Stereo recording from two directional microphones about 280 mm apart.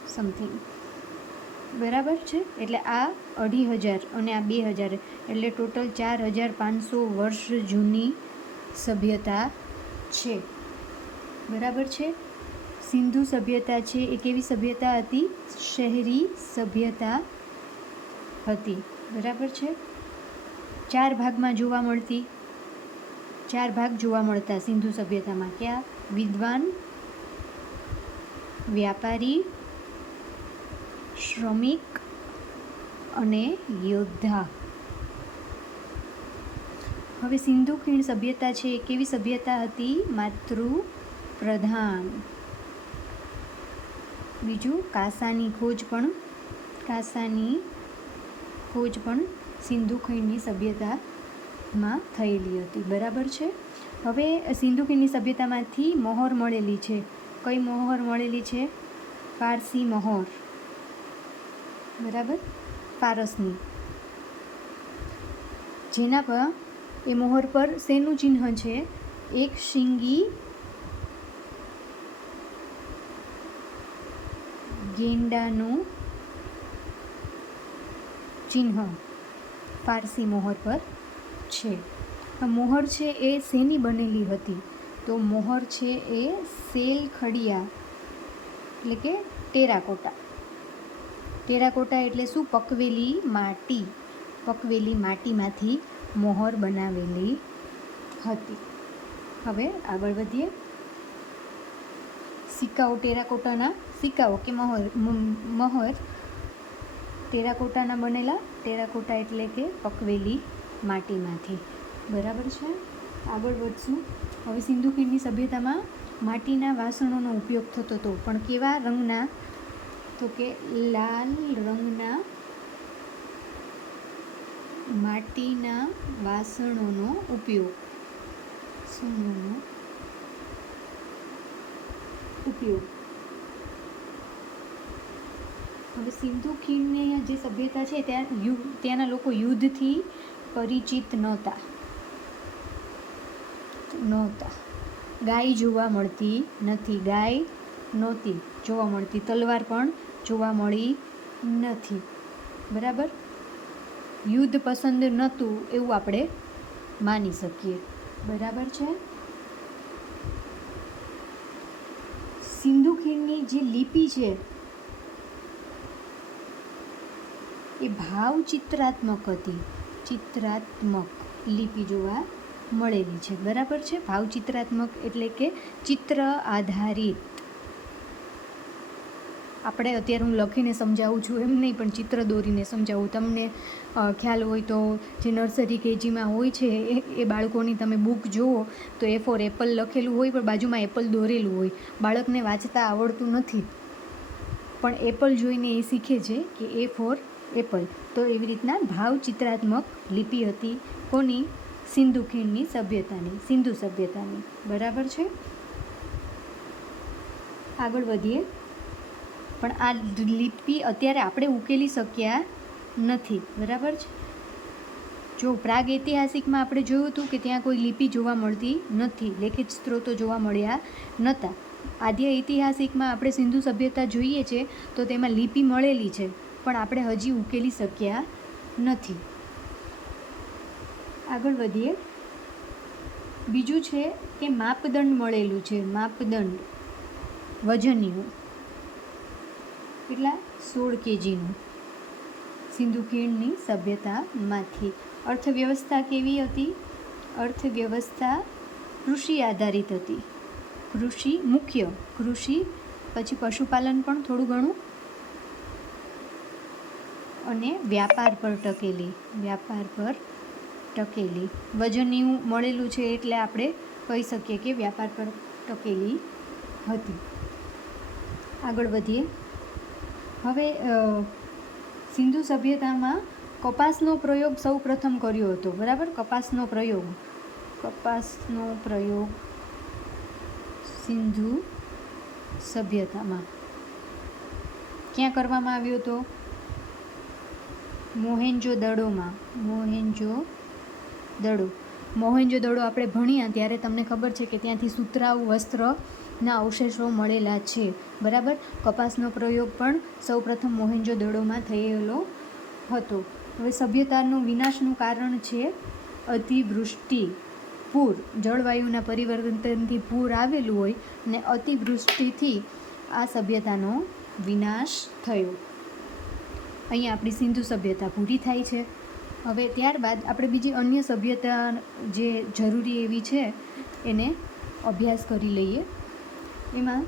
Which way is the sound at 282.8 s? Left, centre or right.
Centre.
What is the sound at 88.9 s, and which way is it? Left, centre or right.
Speech, centre.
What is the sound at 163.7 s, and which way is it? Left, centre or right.
Speech, centre.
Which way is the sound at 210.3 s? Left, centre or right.
Centre.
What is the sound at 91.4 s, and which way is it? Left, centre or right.
Speech, centre.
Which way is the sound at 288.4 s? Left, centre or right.
Centre.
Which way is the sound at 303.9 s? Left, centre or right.
Centre.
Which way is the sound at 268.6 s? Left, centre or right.
Centre.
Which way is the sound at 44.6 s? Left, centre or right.
Centre.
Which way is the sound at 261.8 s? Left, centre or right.
Centre.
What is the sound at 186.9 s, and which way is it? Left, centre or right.
Speech, centre.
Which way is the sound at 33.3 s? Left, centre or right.
Centre.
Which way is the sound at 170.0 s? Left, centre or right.
Centre.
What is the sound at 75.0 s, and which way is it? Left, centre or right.
Speech, centre.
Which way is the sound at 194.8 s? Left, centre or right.
Centre.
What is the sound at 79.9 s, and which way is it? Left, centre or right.
Speech, centre.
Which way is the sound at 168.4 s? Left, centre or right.
Centre.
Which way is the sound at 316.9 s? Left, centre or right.
Centre.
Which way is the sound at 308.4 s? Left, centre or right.
Centre.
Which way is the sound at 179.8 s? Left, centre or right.
Centre.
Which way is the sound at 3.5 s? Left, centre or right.
Centre.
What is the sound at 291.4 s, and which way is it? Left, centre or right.
Speech, centre.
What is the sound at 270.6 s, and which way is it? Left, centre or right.
Speech, centre.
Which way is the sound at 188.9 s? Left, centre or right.
Centre.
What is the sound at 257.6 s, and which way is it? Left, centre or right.
A woman's voice, centre.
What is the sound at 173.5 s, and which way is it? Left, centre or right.
A woman's voice, centre.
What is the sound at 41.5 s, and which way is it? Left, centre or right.
Speech, centre.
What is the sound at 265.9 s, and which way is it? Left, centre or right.
A woman's voice, centre.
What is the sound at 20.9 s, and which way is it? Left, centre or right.
A woman's voice, centre.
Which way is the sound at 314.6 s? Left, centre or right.
Centre.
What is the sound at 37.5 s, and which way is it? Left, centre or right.
Speech, centre.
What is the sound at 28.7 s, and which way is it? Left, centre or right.
Speech, centre.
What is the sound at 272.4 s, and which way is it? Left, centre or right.
A woman's voice, centre.